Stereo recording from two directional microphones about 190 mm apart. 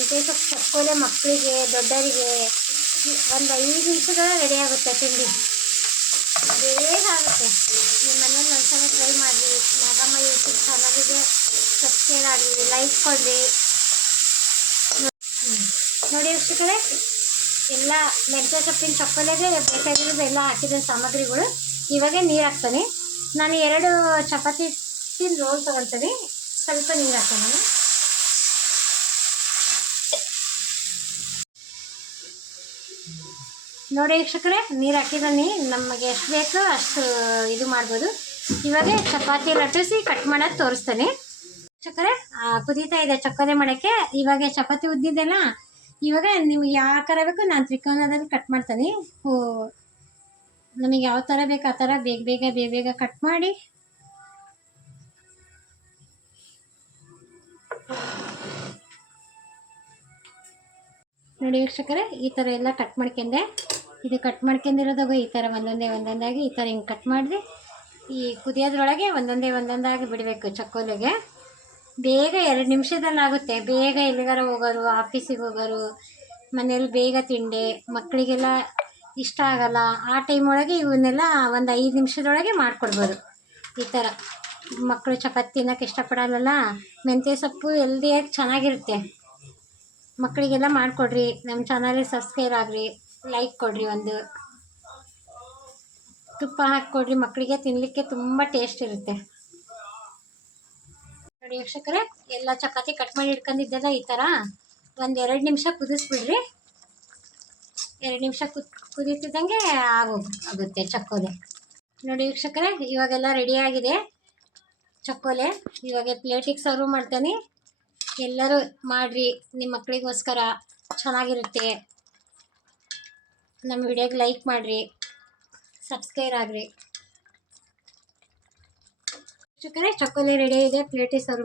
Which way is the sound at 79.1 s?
20° right (ahead or behind).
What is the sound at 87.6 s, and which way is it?
A woman's voice, 25° right (ahead or behind).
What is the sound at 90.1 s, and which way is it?
A woman's voice, 20° right (ahead or behind).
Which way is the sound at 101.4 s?
15° right (ahead or behind).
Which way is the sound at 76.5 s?
25° right (ahead or behind).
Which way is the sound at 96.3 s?
25° right (ahead or behind).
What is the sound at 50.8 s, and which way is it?
A woman's voice, 30° right (ahead or behind).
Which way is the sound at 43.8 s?
10° right (ahead or behind).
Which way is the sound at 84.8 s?
20° right (ahead or behind).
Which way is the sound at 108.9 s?
15° right (ahead or behind).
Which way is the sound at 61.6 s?
25° right (ahead or behind).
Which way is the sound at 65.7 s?
30° right (ahead or behind).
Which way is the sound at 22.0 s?
25° right (ahead or behind).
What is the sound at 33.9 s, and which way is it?
Speech, 20° right (ahead or behind).